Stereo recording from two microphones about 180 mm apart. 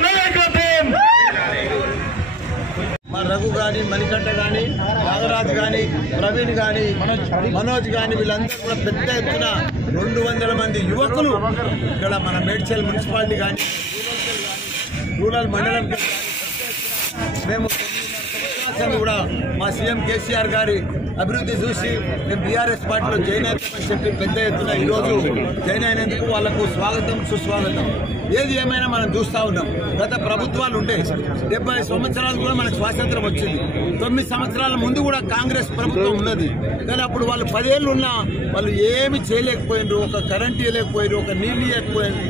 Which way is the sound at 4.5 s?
50° left (ahead or behind).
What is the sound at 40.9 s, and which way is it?
Speech, 10° left (ahead or behind).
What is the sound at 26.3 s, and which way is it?
A man's voice, 5° left (ahead or behind).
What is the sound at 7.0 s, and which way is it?
A man's voice, 45° left (ahead or behind).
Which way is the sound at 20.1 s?
35° left (ahead or behind).